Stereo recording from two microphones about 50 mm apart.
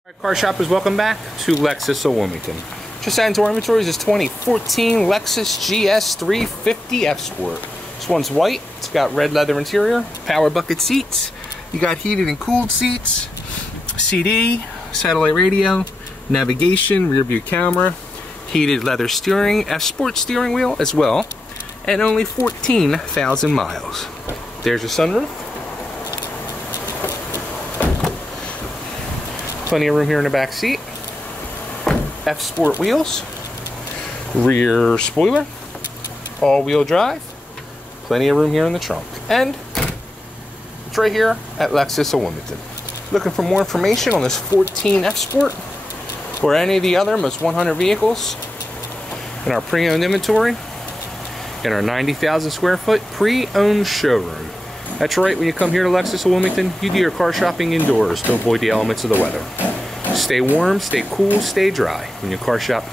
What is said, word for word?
Alright, car shoppers, welcome back to Lexus of Wilmington. Just adding to our inventory is this twenty fourteen Lexus G S three fifty F Sport. This one's white, it's got red leather interior, power bucket seats, you got heated and cooled seats, C D, satellite radio, navigation, rear view camera, heated leather steering, F Sport steering wheel as well, and only fourteen thousand miles. There's your sunroof. Plenty of room here in the back seat. F Sport wheels. Rear spoiler. All-wheel drive. Plenty of room here in the trunk. And it's right here at Lexus of Wilmington. Looking for more information on this fourteen F Sport or any of the other most one hundred vehicles in our pre-owned inventory in our ninety thousand square foot pre-owned showroom. That's right, when you come here to Lexus of Wilmington, you do your car shopping indoors to avoid the elements of the weather. Stay warm, stay cool, stay dry when you car shop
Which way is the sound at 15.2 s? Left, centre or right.
Centre.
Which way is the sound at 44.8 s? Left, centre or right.
Left.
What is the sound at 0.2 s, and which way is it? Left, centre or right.
Speech, centre.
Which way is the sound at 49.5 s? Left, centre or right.
Centre.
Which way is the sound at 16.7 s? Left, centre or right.
Left.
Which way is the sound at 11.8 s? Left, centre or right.
Centre.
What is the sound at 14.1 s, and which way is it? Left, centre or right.
Speech, left.